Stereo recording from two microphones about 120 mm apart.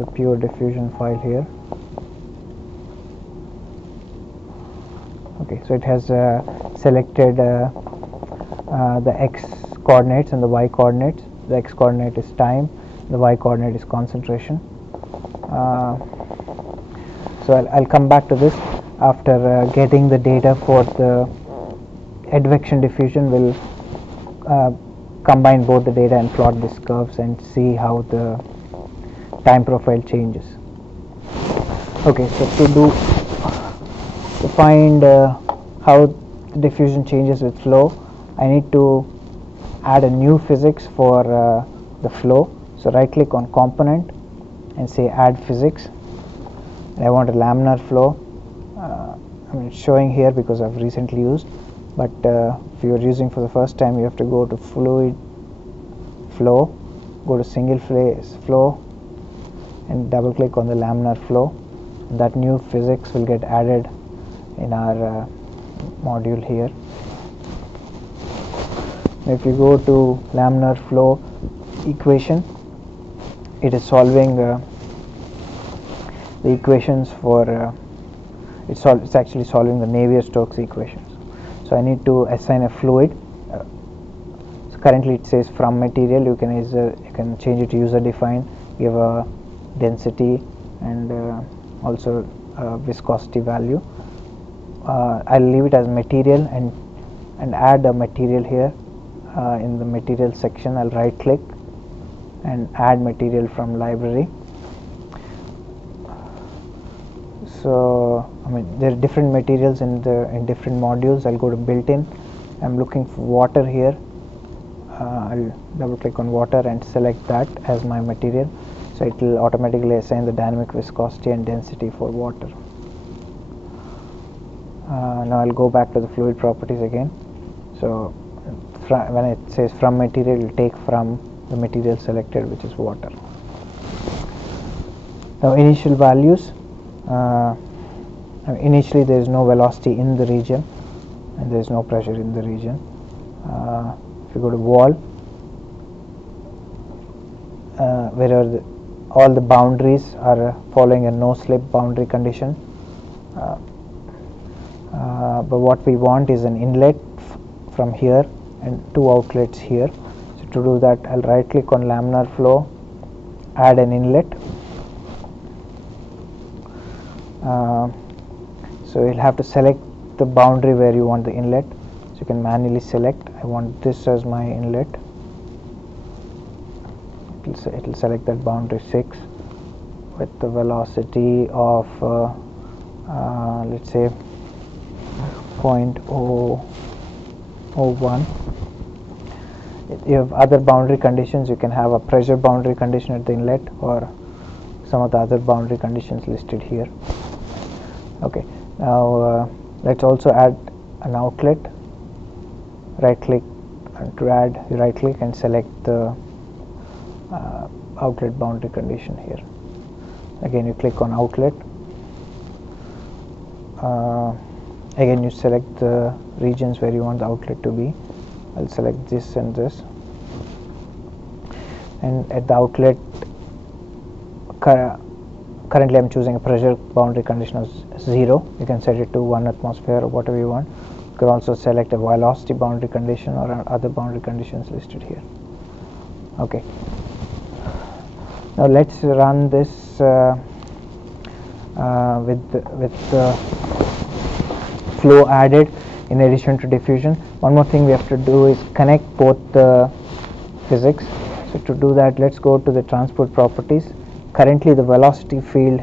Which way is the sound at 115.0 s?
5° left (ahead or behind).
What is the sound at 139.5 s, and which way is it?
Speech, 5° left (ahead or behind).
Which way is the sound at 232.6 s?
10° left (ahead or behind).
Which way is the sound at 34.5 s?
20° left (ahead or behind).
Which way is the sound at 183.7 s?
5° left (ahead or behind).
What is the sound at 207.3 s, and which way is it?
Speech, 10° left (ahead or behind).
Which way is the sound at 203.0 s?
5° left (ahead or behind).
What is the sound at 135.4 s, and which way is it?
Speech, 10° left (ahead or behind).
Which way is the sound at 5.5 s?
10° left (ahead or behind).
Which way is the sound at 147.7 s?
5° left (ahead or behind).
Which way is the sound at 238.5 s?
15° left (ahead or behind).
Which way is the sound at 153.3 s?
15° left (ahead or behind).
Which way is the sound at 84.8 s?
10° left (ahead or behind).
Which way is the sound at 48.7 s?
10° left (ahead or behind).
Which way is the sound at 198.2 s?
15° left (ahead or behind).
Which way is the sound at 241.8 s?
10° left (ahead or behind).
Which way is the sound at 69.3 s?
15° left (ahead or behind).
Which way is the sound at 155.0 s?
15° left (ahead or behind).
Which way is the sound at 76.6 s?
15° left (ahead or behind).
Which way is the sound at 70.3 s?
20° left (ahead or behind).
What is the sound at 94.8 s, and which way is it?
Speech, 10° left (ahead or behind).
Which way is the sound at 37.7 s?
20° left (ahead or behind).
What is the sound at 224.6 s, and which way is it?
Speech, 10° left (ahead or behind).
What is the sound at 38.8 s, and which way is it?
Speech, 5° left (ahead or behind).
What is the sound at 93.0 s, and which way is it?
Speech, 10° left (ahead or behind).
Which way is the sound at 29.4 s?
15° left (ahead or behind).